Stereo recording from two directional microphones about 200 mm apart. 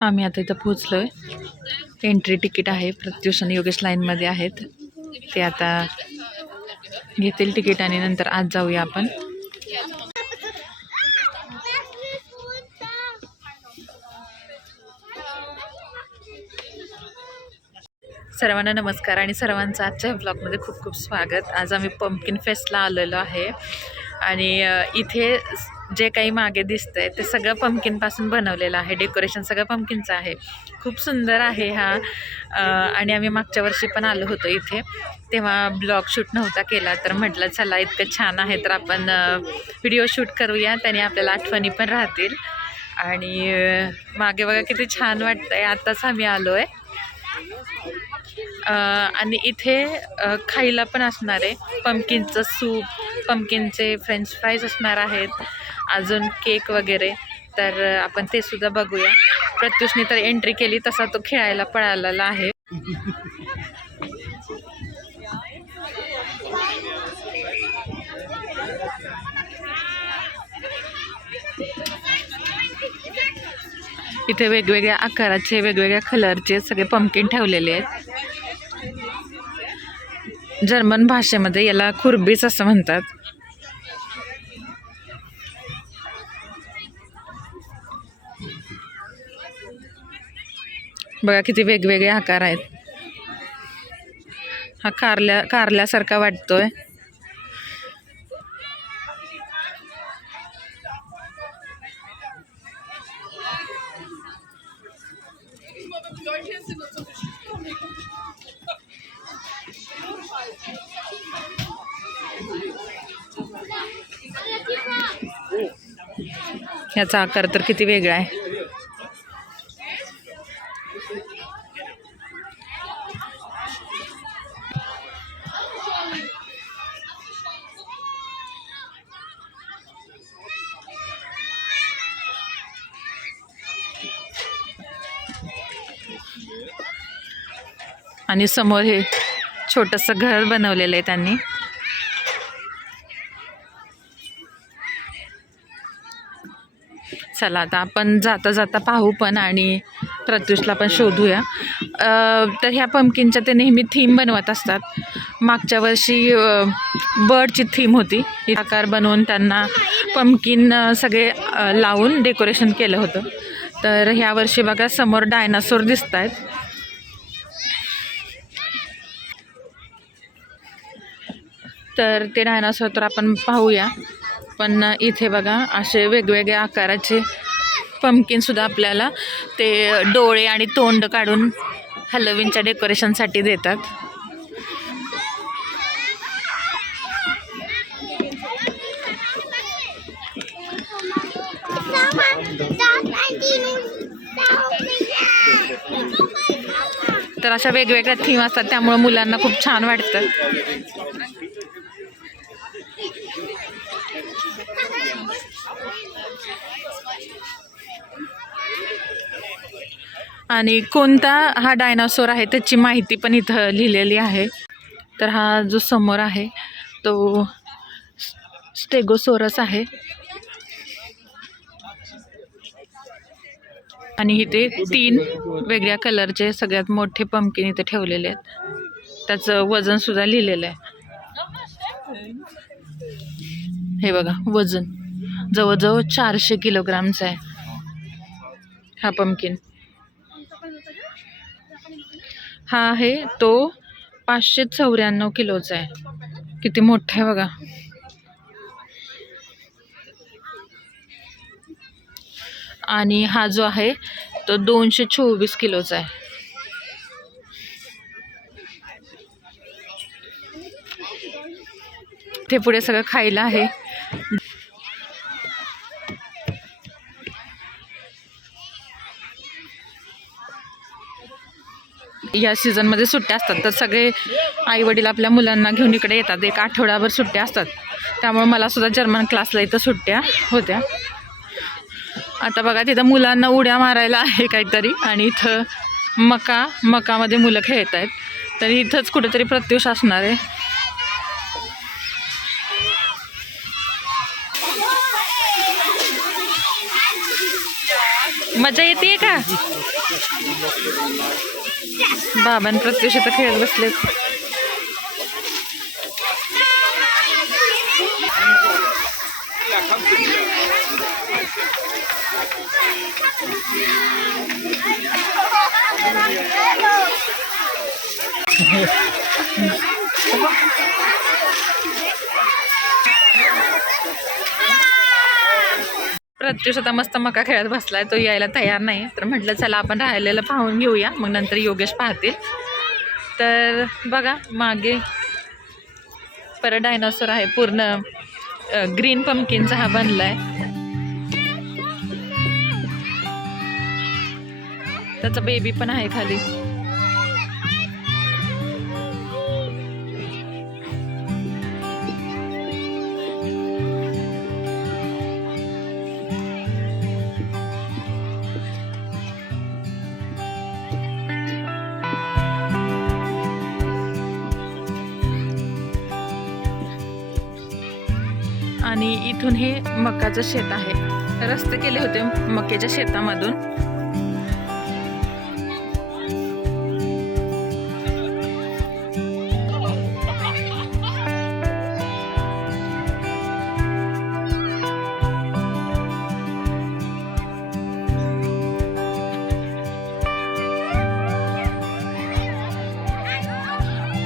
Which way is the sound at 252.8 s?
5° right (ahead or behind).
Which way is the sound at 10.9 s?
35° right (ahead or behind).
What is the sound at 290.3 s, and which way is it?
Children playing, 55° right (ahead or behind).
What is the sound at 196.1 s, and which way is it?
Children playing, 55° left (ahead or behind).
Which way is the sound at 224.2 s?
Centre (ahead or behind).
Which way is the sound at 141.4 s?
60° right (ahead or behind).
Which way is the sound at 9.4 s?
35° right (ahead or behind).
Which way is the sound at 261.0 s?
45° right (ahead or behind).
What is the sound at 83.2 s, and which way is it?
Vehicle, 55° right (ahead or behind).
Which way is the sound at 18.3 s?
Centre (ahead or behind).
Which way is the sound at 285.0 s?
15° left (ahead or behind).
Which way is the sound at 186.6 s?
55° right (ahead or behind).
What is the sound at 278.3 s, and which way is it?
Speech, 15° right (ahead or behind).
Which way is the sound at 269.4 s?
50° right (ahead or behind).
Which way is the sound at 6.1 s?
40° right (ahead or behind).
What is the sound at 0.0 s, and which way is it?
Speech, 5° right (ahead or behind).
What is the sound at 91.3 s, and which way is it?
Speech, 10° right (ahead or behind).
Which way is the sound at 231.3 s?
55° right (ahead or behind).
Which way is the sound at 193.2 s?
15° right (ahead or behind).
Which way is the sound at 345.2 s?
Centre (ahead or behind).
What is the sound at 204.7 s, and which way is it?
Chatter, 55° right (ahead or behind).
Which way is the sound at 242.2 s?
15° right (ahead or behind).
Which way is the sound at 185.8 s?
55° right (ahead or behind).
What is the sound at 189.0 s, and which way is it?
Children playing, 50° right (ahead or behind).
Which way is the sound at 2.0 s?
Centre (ahead or behind).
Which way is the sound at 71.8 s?
40° right (ahead or behind).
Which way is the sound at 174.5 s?
20° right (ahead or behind).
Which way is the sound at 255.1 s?
5° right (ahead or behind).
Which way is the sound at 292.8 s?
35° right (ahead or behind).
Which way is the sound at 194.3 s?
30° right (ahead or behind).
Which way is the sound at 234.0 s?
5° right (ahead or behind).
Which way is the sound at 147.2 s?
10° right (ahead or behind).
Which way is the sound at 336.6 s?
5° left (ahead or behind).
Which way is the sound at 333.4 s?
5° right (ahead or behind).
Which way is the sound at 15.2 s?
20° right (ahead or behind).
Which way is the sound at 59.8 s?
Centre (ahead or behind).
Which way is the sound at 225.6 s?
Centre (ahead or behind).